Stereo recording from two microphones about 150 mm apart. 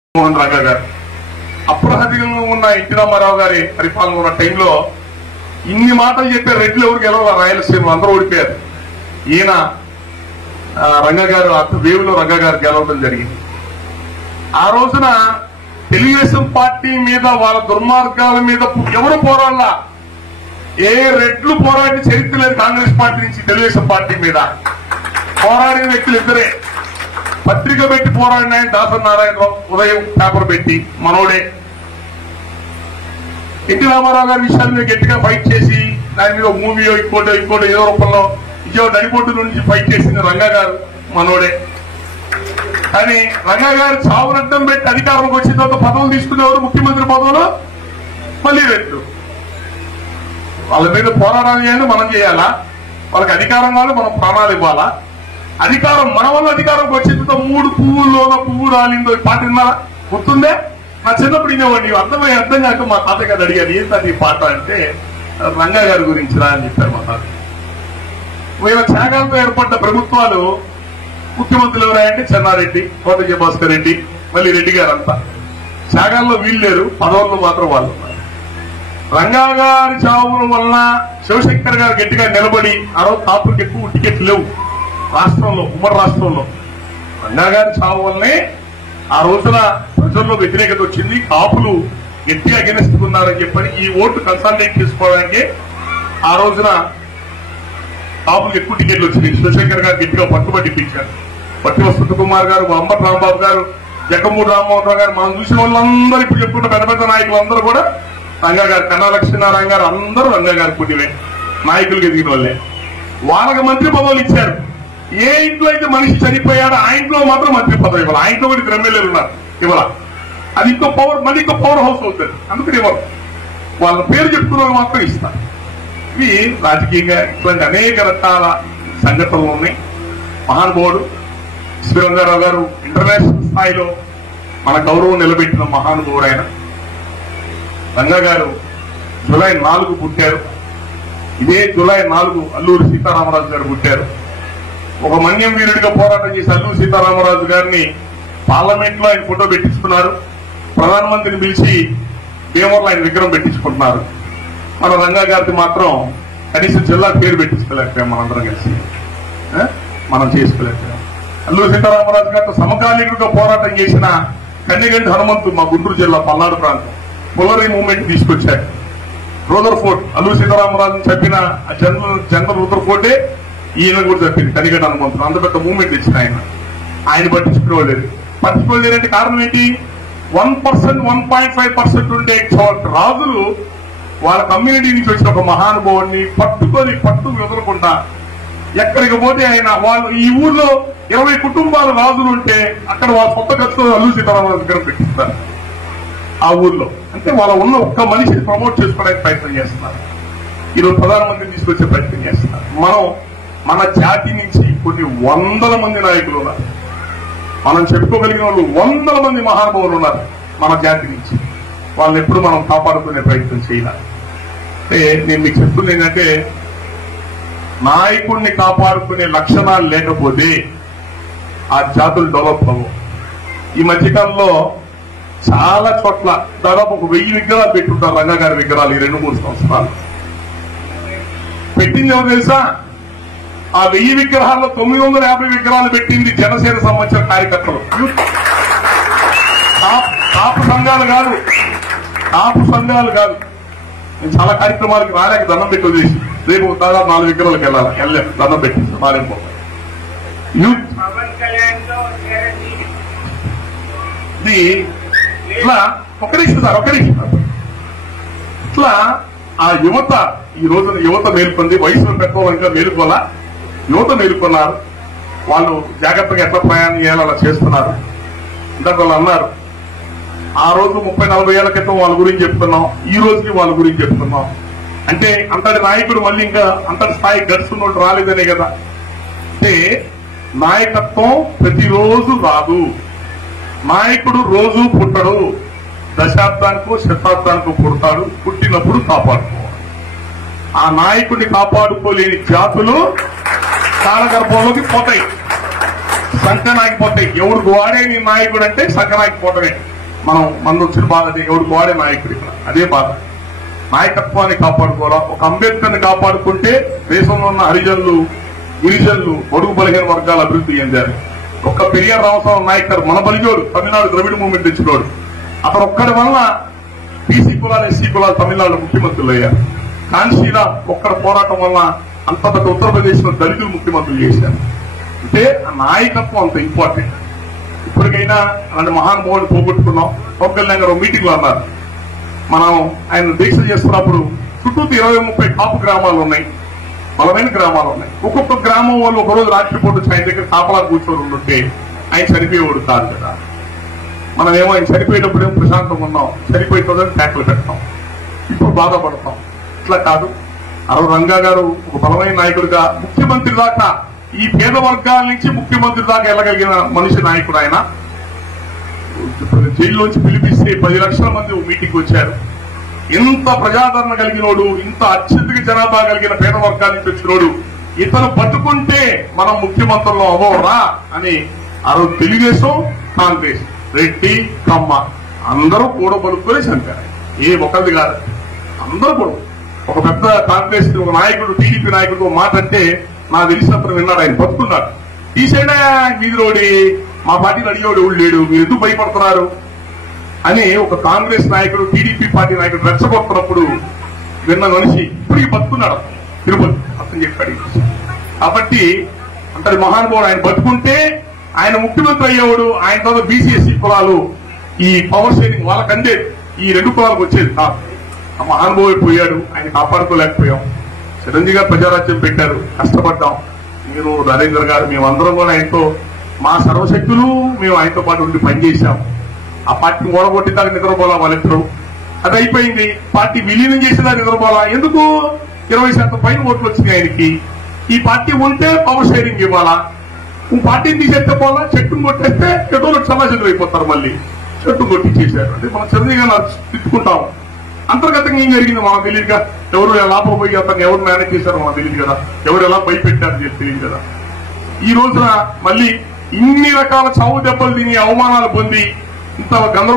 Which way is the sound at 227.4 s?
20° left (ahead or behind).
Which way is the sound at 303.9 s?
20° left (ahead or behind).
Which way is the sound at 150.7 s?
20° left (ahead or behind).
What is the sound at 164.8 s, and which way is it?
A man's voice, 25° left (ahead or behind).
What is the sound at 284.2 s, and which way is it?
A man's voice, 25° left (ahead or behind).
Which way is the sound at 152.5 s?
20° left (ahead or behind).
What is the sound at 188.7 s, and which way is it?
Speech, 25° left (ahead or behind).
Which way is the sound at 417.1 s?
20° left (ahead or behind).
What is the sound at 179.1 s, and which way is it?
Speech, 25° left (ahead or behind).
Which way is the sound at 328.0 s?
20° left (ahead or behind).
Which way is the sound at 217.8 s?
25° left (ahead or behind).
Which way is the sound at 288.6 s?
20° left (ahead or behind).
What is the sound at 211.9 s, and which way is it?
Speech, 20° left (ahead or behind).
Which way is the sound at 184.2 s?
25° left (ahead or behind).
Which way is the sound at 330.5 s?
20° left (ahead or behind).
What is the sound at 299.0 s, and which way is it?
A man's voice, 20° left (ahead or behind).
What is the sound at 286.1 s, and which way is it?
A man's voice, 20° left (ahead or behind).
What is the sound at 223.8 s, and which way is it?
A man's voice, 20° left (ahead or behind).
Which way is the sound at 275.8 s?
20° left (ahead or behind).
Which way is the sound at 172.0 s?
20° left (ahead or behind).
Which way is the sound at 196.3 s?
20° left (ahead or behind).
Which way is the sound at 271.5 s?
20° left (ahead or behind).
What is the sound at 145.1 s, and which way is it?
A man's voice, 25° left (ahead or behind).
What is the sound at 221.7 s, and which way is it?
A man's voice, 25° left (ahead or behind).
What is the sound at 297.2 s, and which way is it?
A man's voice, 20° left (ahead or behind).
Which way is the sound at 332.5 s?
20° left (ahead or behind).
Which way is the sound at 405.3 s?
20° left (ahead or behind).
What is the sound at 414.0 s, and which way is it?
A man's voice, 20° left (ahead or behind).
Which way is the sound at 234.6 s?
15° left (ahead or behind).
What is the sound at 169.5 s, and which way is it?
Speech, 20° left (ahead or behind).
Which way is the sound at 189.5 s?
25° left (ahead or behind).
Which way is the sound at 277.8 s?
20° left (ahead or behind).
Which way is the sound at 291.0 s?
25° left (ahead or behind).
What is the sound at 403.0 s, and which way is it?
A man's voice, 20° left (ahead or behind).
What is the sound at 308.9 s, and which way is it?
A man's voice, 25° left (ahead or behind).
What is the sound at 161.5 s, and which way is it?
A man's voice, 25° left (ahead or behind).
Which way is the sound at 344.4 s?
20° left (ahead or behind).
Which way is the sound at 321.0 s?
20° left (ahead or behind).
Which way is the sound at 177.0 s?
25° left (ahead or behind).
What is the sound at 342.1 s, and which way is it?
A man's voice, 20° left (ahead or behind).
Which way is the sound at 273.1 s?
20° left (ahead or behind).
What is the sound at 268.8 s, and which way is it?
A man's voice, 25° left (ahead or behind).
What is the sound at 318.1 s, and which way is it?
A man's voice, 20° left (ahead or behind).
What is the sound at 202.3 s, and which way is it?
Speech, 20° left (ahead or behind).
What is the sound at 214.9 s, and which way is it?
A man's voice, 25° left (ahead or behind).